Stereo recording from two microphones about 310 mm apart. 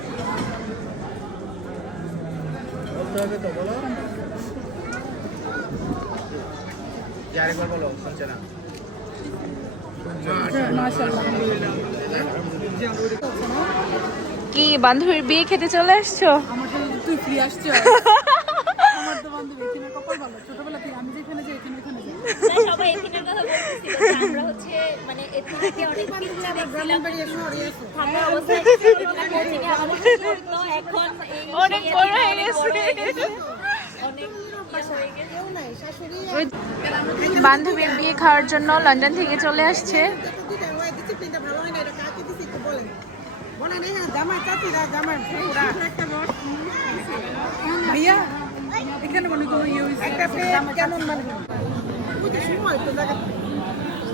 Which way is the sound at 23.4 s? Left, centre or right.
Centre.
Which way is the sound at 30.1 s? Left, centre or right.
Centre.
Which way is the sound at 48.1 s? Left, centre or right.
Right.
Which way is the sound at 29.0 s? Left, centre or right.
Right.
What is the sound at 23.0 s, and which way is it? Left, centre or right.
Chatter, left.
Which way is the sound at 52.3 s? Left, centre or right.
Right.